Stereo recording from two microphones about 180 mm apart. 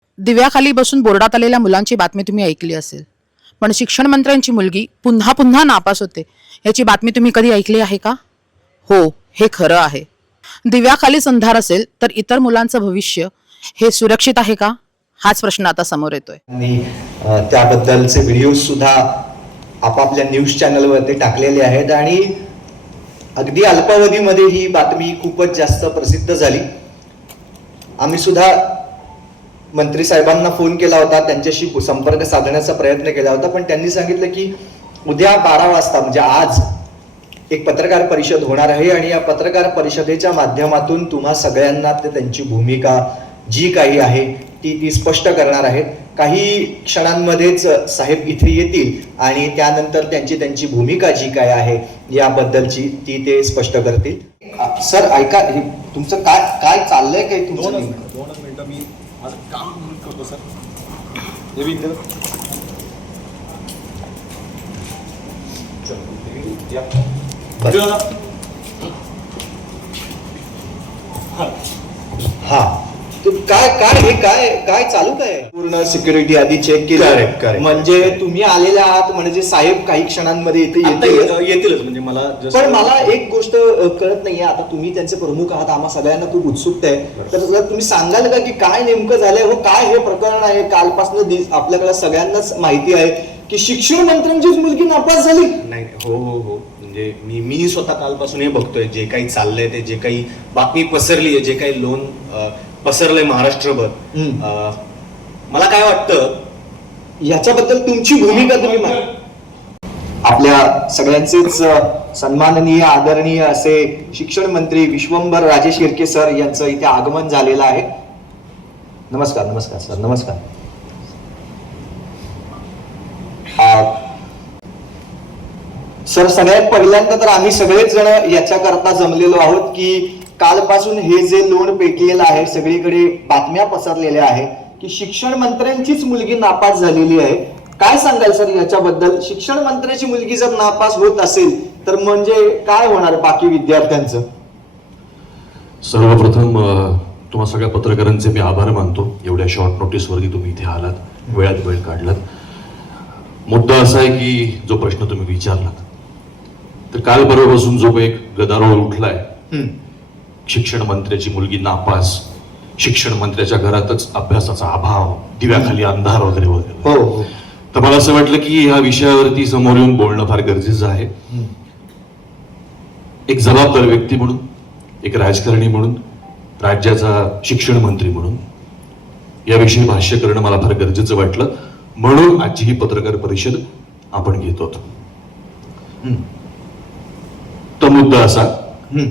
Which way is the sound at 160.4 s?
Centre (ahead or behind).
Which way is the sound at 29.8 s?
75° right (ahead or behind).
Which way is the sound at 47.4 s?
75° right (ahead or behind).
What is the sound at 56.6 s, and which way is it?
A man's voice, 25° right (ahead or behind).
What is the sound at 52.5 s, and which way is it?
A man's voice, 80° right.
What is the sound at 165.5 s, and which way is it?
A man's voice, centre (ahead or behind).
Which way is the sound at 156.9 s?
Centre (ahead or behind).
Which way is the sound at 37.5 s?
75° right (ahead or behind).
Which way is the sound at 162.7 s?
Centre (ahead or behind).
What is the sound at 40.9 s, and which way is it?
A man's voice, 75° right (ahead or behind).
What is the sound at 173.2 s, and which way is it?
A man's voice, centre (ahead or behind).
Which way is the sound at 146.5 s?
5° right (ahead or behind).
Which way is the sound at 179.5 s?
Centre (ahead or behind).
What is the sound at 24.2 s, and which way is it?
A man's voice, 75° right (ahead or behind).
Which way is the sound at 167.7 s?
Centre (ahead or behind).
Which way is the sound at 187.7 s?
Centre (ahead or behind).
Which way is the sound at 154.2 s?
5° right (ahead or behind).